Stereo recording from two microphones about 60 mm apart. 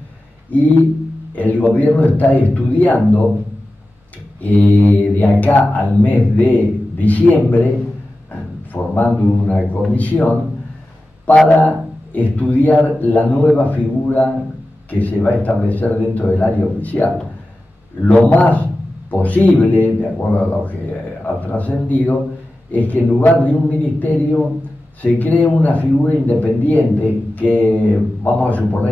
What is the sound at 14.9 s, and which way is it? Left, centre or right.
Speech, left.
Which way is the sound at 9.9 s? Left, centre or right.
Left.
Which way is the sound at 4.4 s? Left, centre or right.
Left.